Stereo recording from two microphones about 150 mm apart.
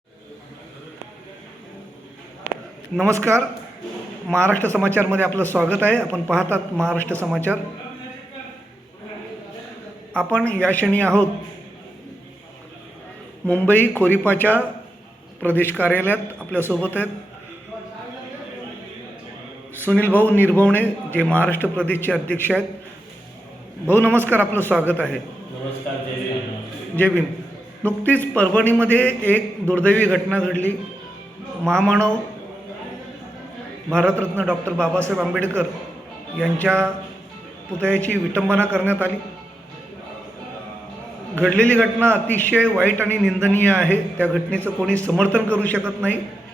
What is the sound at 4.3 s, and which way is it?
A man's voice, 10° left (ahead or behind).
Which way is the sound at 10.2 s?
5° left (ahead or behind).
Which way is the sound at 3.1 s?
20° right (ahead or behind).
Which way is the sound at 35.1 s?
5° right (ahead or behind).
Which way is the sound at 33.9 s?
5° left (ahead or behind).